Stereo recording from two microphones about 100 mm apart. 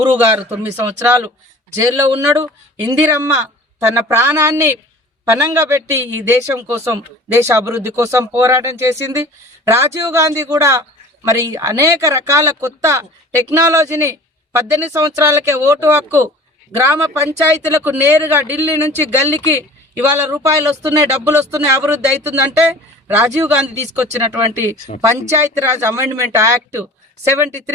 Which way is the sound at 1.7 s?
30° right (ahead or behind).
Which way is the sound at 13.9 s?
30° right (ahead or behind).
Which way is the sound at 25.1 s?
30° right (ahead or behind).